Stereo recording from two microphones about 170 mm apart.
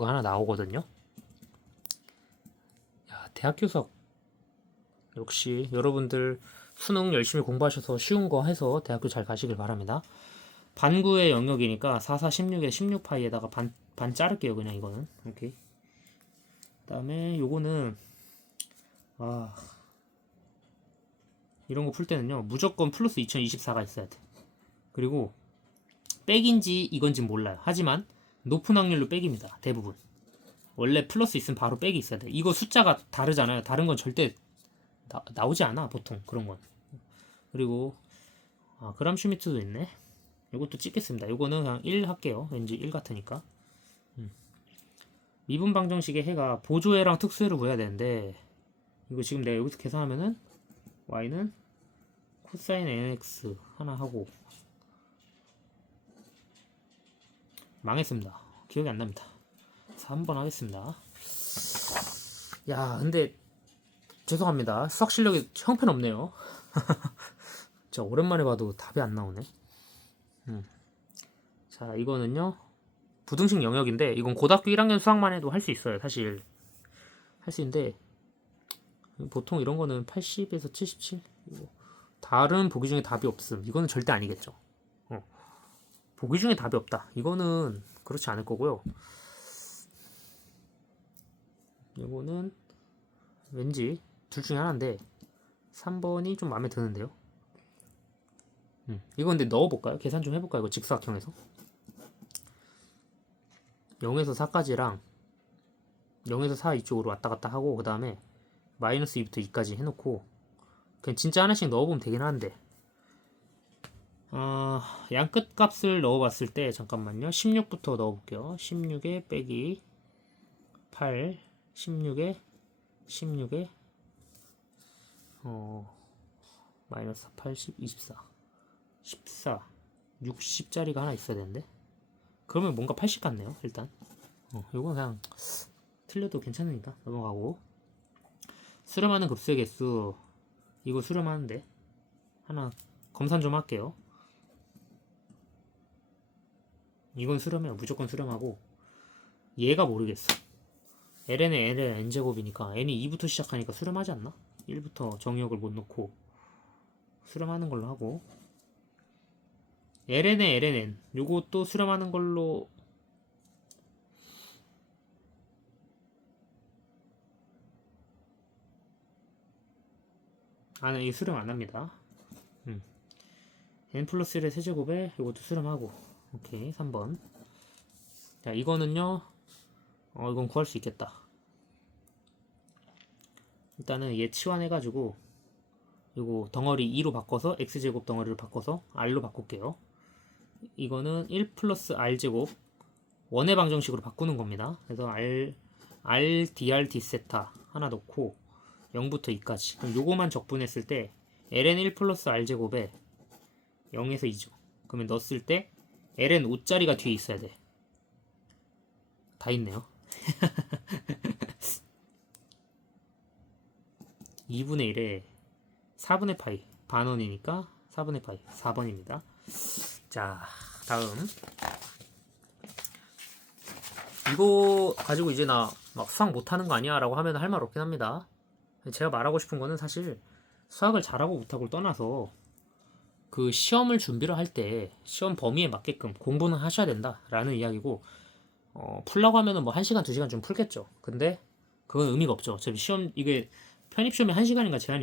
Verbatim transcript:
하나 나오거든요. 야, 대학교 수학 역시 여러분들 수능 열심히 공부하셔서 쉬운 거 해서 대학교 잘 가시길 바랍니다. 반구의 영역이니까 사, 사, 십육에 십육 파이에다가 반, 반 자를게요. 그냥 이거는. 오케이. 그 다음에 요거는 아 이런 거 풀 때는요 무조건 플러스 이천이십사가 있어야 돼. 그리고 백인지 이건지 몰라요. 하지만 높은 확률로 백입니다. 대부분. 원래 플러스 있으면 바로 백이 있어야 돼. 이거 숫자가 다르잖아요. 다른 건 절대 나, 나오지 않아 보통 그런 건. 그리고 아 그람 슈미트도 있네. 이것도 찍겠습니다. 이거는 그냥 일 할게요. 왠지 일 같으니까. 음. 미분 방정식의 해가 보조해랑 특수해를 구해야 되는데 이거 지금 내가 여기서 계산하면은 y는 코사인 nx 하나 하고 망했습니다. 기억이 안 납니다. 삼 번 하겠습니다. 야 근데 죄송합니다. 수학 실력이 형편없네요. 진짜 오랜만에 봐도 답이 안 나오네. 음. 자 이거는요 부등식 영역인데 이건 고등학교 일 학년 수학만 해도 할 수 있어요. 사실 할 수 있는데 보통 이런 거는 팔십에서 칠십칠 이거. 다른 보기 중에 답이 없음. 이거는 절대 아니겠죠. 어. 보기 중에 답이 없다. 이거는 그렇지 않을 거고요. 이거는 왠지 둘 중에 하나인데 삼 번이 좀 마음에 드는데요. 음. 이거 근데 넣어볼까요? 계산 좀 해볼까요? 이거 직사각형에서 영에서 사까지랑 영에서 사 이쪽으로 왔다 갔다 하고 그 다음에 마이너스 이부터 이까지 해놓고 그냥 진짜 하나씩 넣어보면 되긴 하는데 어, 양끝 값을 넣어봤을 때 잠깐만요. 십육부터 넣어볼게요. 십육에 빼기 팔 십육에 십육에 어 마이너스 팔십 이십사 십사 육십짜리가 하나 있어야 되는데 그러면 뭔가 팔십 같네요. 일단 어, 이건 그냥 틀려도 괜찮으니까 넘어가고 수렴하는 급수의 개수 이거 수렴하는데 하나 검산 좀 할게요. 이건 수렴해요. 무조건 수렴하고 얘가 모르겠어. 엘엔은 엘의 n제곱이니까 n이 이부터 시작하니까 수렴하지 않나? 일부터 정의역을 못 넣고 수렴하는 걸로 하고 엘엔의 엘엔엔 요것도 수렴하는 걸로 아, 네, 이 수렴 안 합니다. 음. n 플러스 일의 세제곱에 요것도 수렴하고 오케이 삼 번. 자 이거는요 어 이건 구할 수 있겠다. 일단은 얘 치환해가지고 요거 덩어리 이로 바꿔서 x제곱 덩어리를 바꿔서 r로 바꿀게요. 이거는 일 플러스 r제곱 원의 방정식으로 바꾸는 겁니다. 그래서 r, r, dr, d세타 하나 넣고 영부터 이까지 그럼 요거만 적분했을 때 엘엔 일 플러스 r제곱에 영에서 이죠. 그러면 넣었을 때 엘엔 오짜리가 뒤에 있어야 돼. 다 있네요. 이분의 일에 사분의 파이 반원이니까 사분의 파이 사 번입니다. 자 다음 이거 가지고 이제 나 막 수학 못하는 거 아니야 라고 하면 할 말 없긴 합니다. 제가 말하고 싶은 거는 사실 수학을 잘하고 못하고를 떠나서 그 시험을 준비를 할 때 시험 범위에 맞게끔 공부는 하셔야 된다 라는 이야기고 어, 풀라고 하면은 뭐 한 시간 두 시간 좀 풀겠죠. 근데 그건 의미가 없죠. 어차피 시험 이게 편입시험이 한 시간인가 제한이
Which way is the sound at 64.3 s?
20° left (ahead or behind).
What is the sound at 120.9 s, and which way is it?
Speech, 40° left (ahead or behind).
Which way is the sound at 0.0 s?
25° left (ahead or behind).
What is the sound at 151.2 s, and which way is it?
Speech, 35° left (ahead or behind).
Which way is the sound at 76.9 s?
10° left (ahead or behind).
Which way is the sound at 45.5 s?
45° left (ahead or behind).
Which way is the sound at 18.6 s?
50° left (ahead or behind).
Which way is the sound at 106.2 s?
25° left (ahead or behind).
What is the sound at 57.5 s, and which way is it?
Speech, 40° left (ahead or behind).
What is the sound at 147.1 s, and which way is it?
Speech, 40° left (ahead or behind).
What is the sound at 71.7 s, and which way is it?
Speech, 25° left (ahead or behind).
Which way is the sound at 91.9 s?
35° left (ahead or behind).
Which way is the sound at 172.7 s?
40° left (ahead or behind).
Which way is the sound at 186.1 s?
40° left (ahead or behind).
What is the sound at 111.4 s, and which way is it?
Speech, 25° left (ahead or behind).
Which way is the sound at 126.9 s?
30° left (ahead or behind).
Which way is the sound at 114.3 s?
40° left (ahead or behind).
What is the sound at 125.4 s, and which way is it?
Speech, 30° left (ahead or behind).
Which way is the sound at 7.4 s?
25° left (ahead or behind).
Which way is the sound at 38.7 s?
40° left (ahead or behind).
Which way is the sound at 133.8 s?
40° left (ahead or behind).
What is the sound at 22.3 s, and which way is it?
Speech, 40° left (ahead or behind).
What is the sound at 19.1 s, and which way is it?
Speech, 45° left (ahead or behind).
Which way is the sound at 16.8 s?
40° left (ahead or behind).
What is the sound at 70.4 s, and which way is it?
Speech, 15° left (ahead or behind).